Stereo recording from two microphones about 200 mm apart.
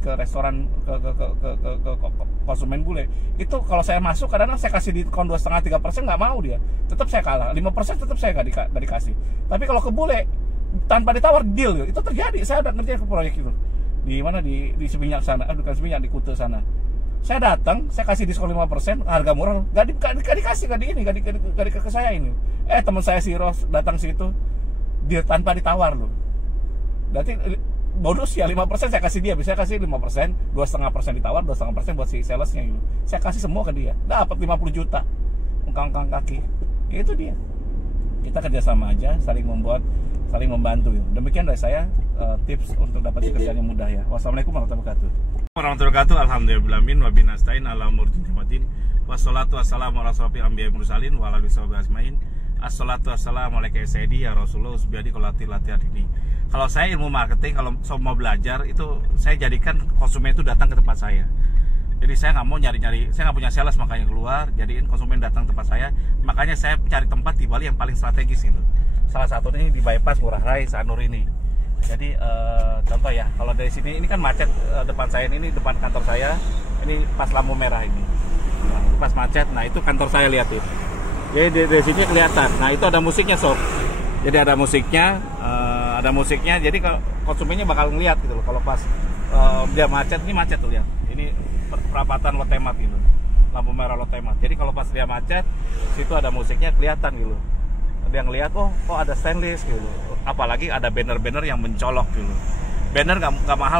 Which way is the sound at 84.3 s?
50° left (ahead or behind).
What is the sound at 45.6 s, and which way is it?
Speech, 5° left (ahead or behind).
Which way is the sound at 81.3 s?
20° left (ahead or behind).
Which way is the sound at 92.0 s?
40° left (ahead or behind).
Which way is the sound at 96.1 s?
20° left (ahead or behind).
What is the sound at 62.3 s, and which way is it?
Speech, 5° left (ahead or behind).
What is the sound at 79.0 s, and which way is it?
Speech, 55° left (ahead or behind).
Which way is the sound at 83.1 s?
35° left (ahead or behind).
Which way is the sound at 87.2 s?
25° left (ahead or behind).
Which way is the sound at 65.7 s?
5° left (ahead or behind).